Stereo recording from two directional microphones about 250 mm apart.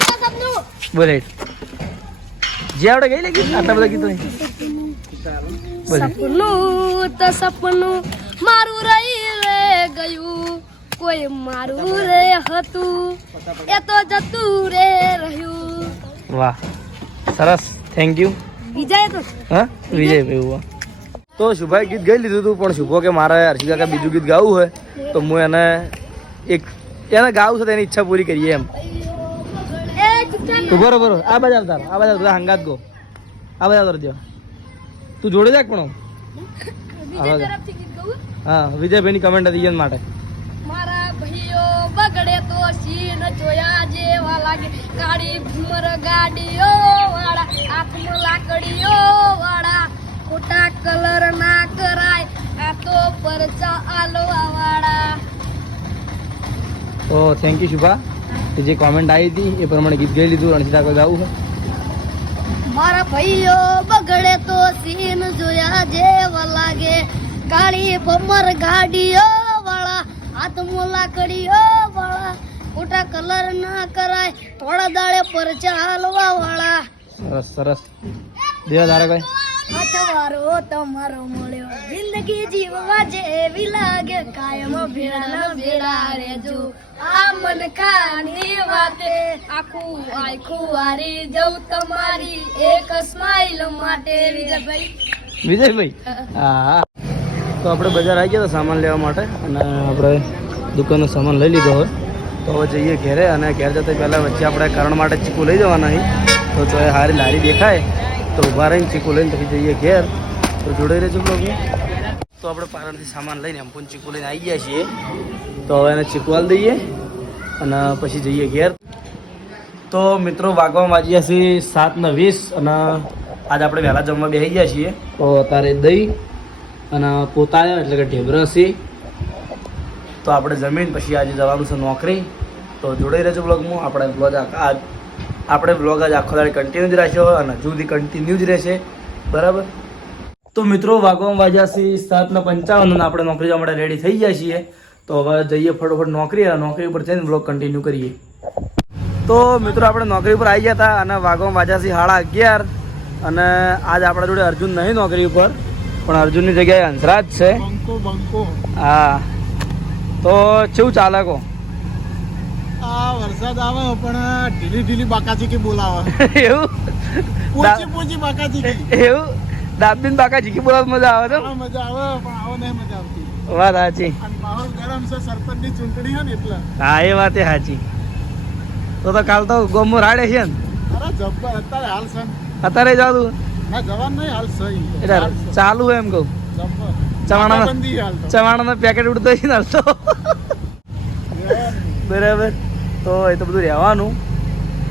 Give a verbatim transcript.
bullet जेवढं गेले की आता बघा किती सपनू त सपनू मारू रही रे गयू कोई मारू रे हतू એ તો જતું રે રહ્યું વાહ સરસ થેન્ક યુ વિજય તો હા વિજય ભાઈ વાહ તો શુભાઈ ગીત ગાઈ લીધું હતું પણ શુભો કે મારે હર્ષિ કાકા બીજું ગીત ગાવું હોય તો હું એને એક એને ગાવું છે તેની ઈચ્છા પૂરી કરીએ એમ તું બરોબર આ બાજુ આવતા આ બાજુ આવતા હંગાત ગો આ બાજુ આવતા દો તું જોડે જાક પણ હા વિજયભાઈ ની કમેન્ટ હતી એના માટે મારા ભાઈઓ બગડે તો સીન જોયા જેવા લાગે ગાડી ઘુમર ગાડીઓ વાળા આંખમાં લાકડીઓ વાળા ખોટા કલર ના કરાય આ તો પરચા આલવા વાળા તો થેન્ક યુ શુભા જે કોમેન્ટ આવી હતી એ પ્રમાણે ગીત ગાઈ લીધું રણજીતા કોઈ ગાવું છે મારા ભાઈઓ બગડે તો સીન જોયા જેવા લાગે ગાડી ભમર ગાડીઓ વાળા હાથમાં લાકડીઓ વાળા ખોટા કલર ના કરાય થોડા દાડે પરચા હાલવા વાળા સરસ સરસ દેવા તારે કોઈ હાથવારો તમારો મળ્યો જિંદગી જીવવા જેવી લાગે કાયમ ભેળા ભેળા રેજો આ મન ખાની વાતે આખું આખું વારી જવું તમારી એક સ્માઈલ માટે વિજયભાઈ વિજયભાઈ હા તો આપણે બજાર આવી ગયા સામાન લેવા માટે અને આપણે દુકાનનો સામાન લઈ લીધો હોય તો હવે જઈએ ઘેરે અને ઘેર જતા પહેલાં વચ્ચે આપણે કારણ માટે ચીકુ લઈ જવાના તો તો એ હારી લારી દેખાય તો ઊભા રહીને ચીકુ લઈને પછી જઈએ ઘેર તો જોડાઈ રહેજો બ્લોગમાં તો આપણે પારણથી સામાન લઈને એમ પણ ચીકુ લઈને આવી ગયા છીએ તો હવે એને ચીકુ આલી દઈએ અને પછી જઈએ ઘેર તો મિત્રો વાગવા વાગ્યા છીએ સાત ને વીસ અને આજે આપણે વહેલા જમવા બેસી ગયા છીએ તો અત્યારે દહીં અને પોતાયા એટલે કે ઢેબરસી તો આપણે જમીન પછી આજે જવાનું છે નોકરી તો જોડાઈ રહેજો બ્લોગમાં આપણે બ્લોગ આજ આપણે બ્લોગ આજ આખો દાડે કન્ટિન્યુ જ રાખ્યો હોય અને હજુ સુધી કન્ટિન્યુ જ રહેશે બરાબર તો મિત્રો વાગવામાં વાગ્યા છે સાત ને પંચાવન અને આપણે નોકરી જવા માટે રેડી થઈ ગયા છીએ તો હવે જઈએ ફટોફટ નોકરી અને નોકરી ઉપર જઈને બ્લોગ કન્ટિન્યુ કરીએ તો મિત્રો આપણે નોકરી ઉપર આવી ગયા હતા અને વાગવામાં વાગ્યા છે સાડા અગિયાર અને આજ આપણા જોડે અર્જુન નહીં નોકરી ઉપર પણ અર્જુનની જગ્યાએ હંસરાજ છે હા તો કેવું ચાલે કો આ વરસાદ આવે પણ ઢીલી ઢીલી બાકાચીકી બોલાવે એવું પોચી પોચી બાકાચીકી એવું દાબીન બાકાચીકી બોલાવ મજા આવે તો મજા આવે પણ આવો નહીં મજા આવતી વાત સાચી અને માહોલ ગરમ છે સરપંચની ચૂંટણી છે ને એટલે હા એ વાત એ સાચી તો તો કાલ તો ગોમો રાડે છે ને અરે જબ્બર અત્યારે હાલ છે અત્યારે જાવ ના જવાન નહીં હાલ સહી એટલે ચાલુ એમ કહું જબ્બર ચવાણા ચવાણાનો પેકેટ ઉડતો છે ને હાલ તો બરાબર તો એ તો બધું રહેવાનું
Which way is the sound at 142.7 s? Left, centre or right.
Centre.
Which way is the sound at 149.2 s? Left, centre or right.
Centre.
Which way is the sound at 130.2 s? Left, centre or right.
Centre.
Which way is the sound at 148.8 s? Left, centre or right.
Centre.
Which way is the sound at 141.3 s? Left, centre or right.
Left.